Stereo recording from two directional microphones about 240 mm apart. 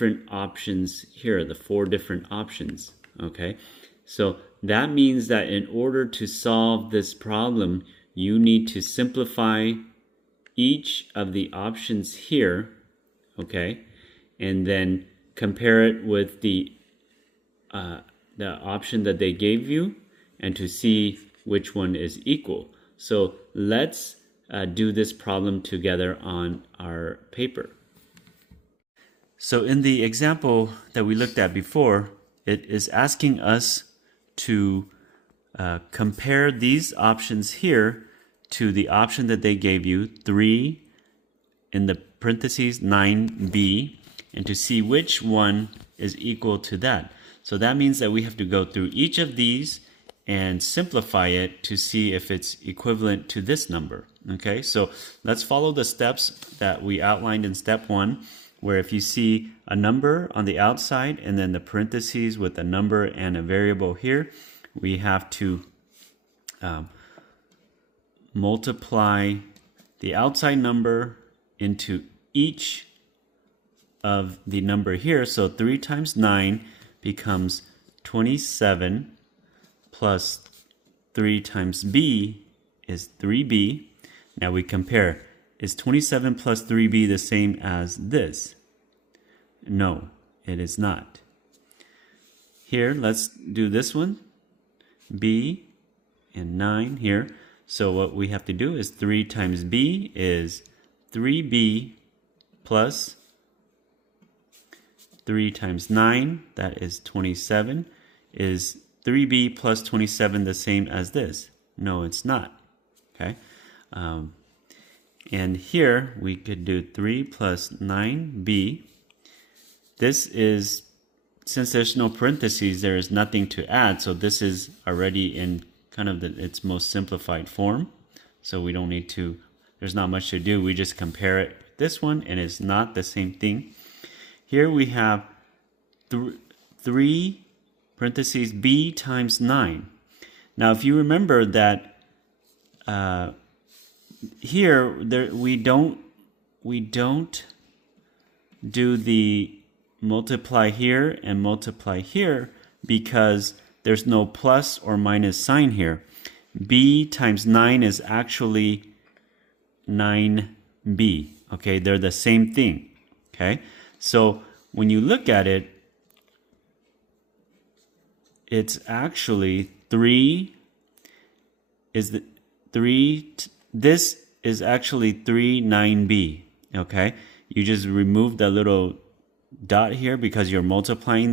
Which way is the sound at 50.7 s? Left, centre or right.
Right.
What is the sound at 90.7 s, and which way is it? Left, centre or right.
Speech, right.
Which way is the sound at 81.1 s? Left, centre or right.
Right.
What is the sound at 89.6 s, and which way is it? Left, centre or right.
Speech, right.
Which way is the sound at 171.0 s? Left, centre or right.
Right.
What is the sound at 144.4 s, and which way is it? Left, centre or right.
Speech, right.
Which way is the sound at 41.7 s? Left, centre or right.
Right.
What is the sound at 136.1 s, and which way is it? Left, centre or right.
Speech, right.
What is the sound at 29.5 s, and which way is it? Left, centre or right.
Speech, right.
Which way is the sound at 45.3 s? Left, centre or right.
Right.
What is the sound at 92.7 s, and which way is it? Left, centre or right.
Speech, right.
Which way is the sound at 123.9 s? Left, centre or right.
Right.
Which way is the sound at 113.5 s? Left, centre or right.
Right.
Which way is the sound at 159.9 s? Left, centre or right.
Right.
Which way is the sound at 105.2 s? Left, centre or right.
Right.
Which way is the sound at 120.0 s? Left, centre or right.
Right.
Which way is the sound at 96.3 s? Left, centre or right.
Right.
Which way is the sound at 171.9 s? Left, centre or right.
Right.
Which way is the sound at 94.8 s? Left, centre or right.
Right.